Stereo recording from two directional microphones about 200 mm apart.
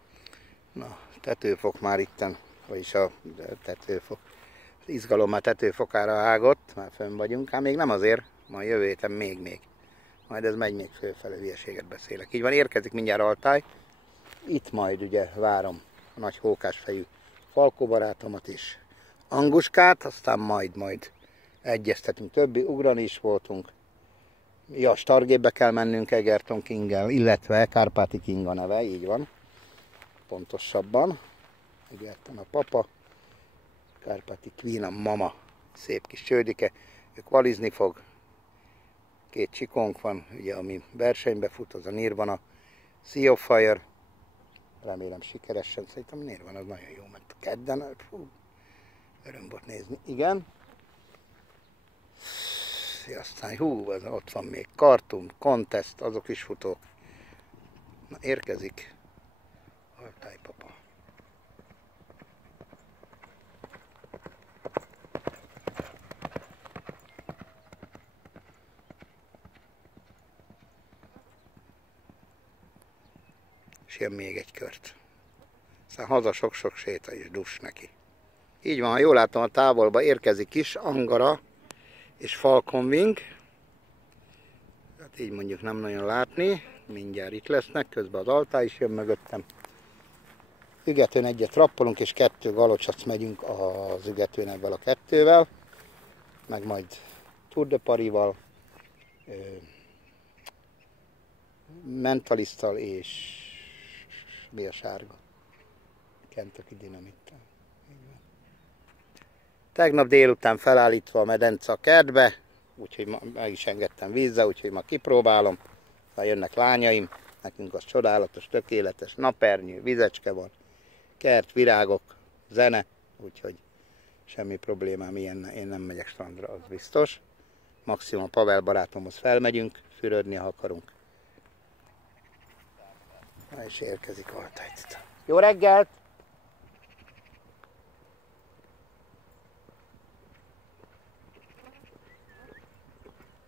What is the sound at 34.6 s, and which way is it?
Speech, 15° left (ahead or behind).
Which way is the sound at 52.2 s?
20° left (ahead or behind).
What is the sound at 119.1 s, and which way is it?
Speech, 10° left (ahead or behind).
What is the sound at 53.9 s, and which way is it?
Speech, 5° left (ahead or behind).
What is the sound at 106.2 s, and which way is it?
Speech, 35° left (ahead or behind).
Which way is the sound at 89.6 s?
5° right (ahead or behind).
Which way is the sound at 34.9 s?
Centre (ahead or behind).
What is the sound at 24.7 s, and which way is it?
Speech, 35° left (ahead or behind).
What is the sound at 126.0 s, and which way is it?
Speech, 10° left (ahead or behind).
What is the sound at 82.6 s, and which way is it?
Speech, 10° left (ahead or behind).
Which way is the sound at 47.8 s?
15° left (ahead or behind).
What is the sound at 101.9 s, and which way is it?
Speech, 25° left (ahead or behind).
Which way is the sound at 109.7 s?
10° left (ahead or behind).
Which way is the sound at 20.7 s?
5° right (ahead or behind).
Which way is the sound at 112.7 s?
35° left (ahead or behind).